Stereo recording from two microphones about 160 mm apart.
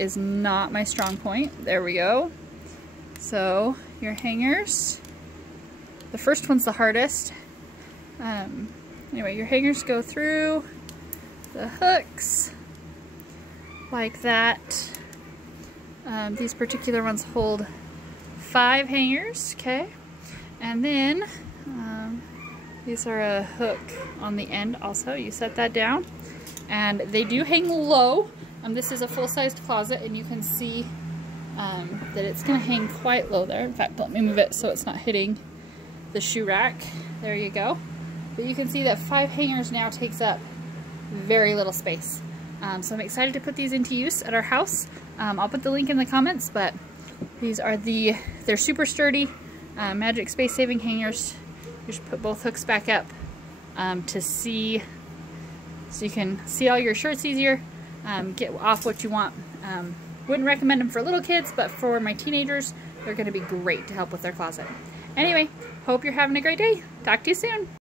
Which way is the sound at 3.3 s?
20° right (ahead or behind).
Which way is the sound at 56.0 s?
5° right (ahead or behind).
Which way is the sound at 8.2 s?
20° right (ahead or behind).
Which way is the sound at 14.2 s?
15° right (ahead or behind).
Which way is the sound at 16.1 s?
20° right (ahead or behind).